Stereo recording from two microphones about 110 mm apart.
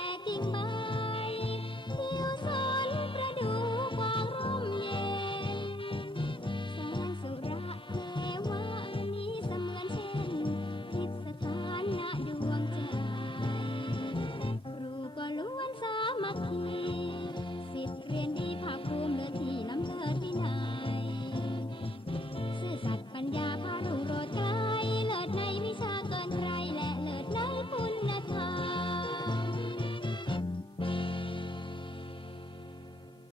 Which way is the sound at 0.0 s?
45° left (ahead or behind).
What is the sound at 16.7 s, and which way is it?
Music, 50° left (ahead or behind).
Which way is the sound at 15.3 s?
45° left (ahead or behind).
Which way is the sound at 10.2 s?
50° left (ahead or behind).